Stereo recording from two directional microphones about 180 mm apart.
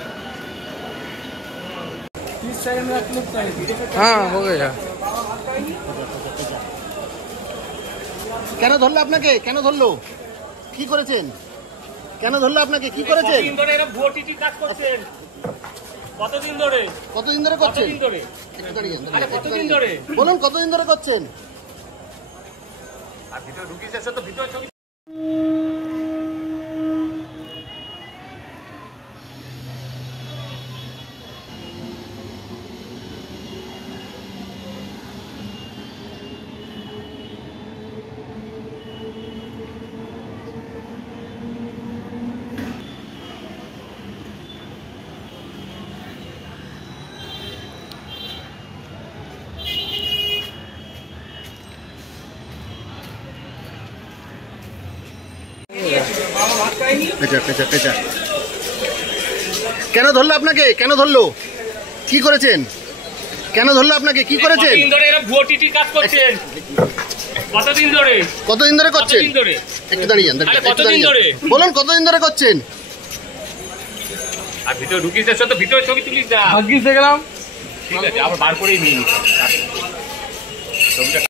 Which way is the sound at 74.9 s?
5° left (ahead or behind).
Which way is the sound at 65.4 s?
40° right (ahead or behind).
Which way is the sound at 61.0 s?
15° right (ahead or behind).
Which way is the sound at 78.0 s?
20° right (ahead or behind).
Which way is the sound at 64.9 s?
50° right (ahead or behind).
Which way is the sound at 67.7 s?
25° right (ahead or behind).